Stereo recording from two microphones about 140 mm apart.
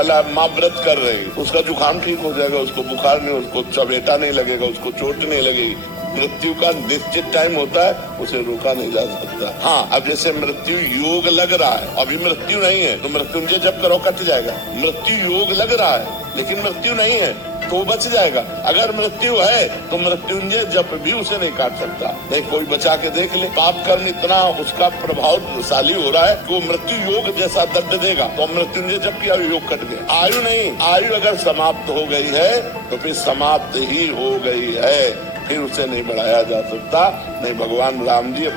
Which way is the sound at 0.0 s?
20° left (ahead or behind).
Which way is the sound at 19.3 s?
20° left (ahead or behind).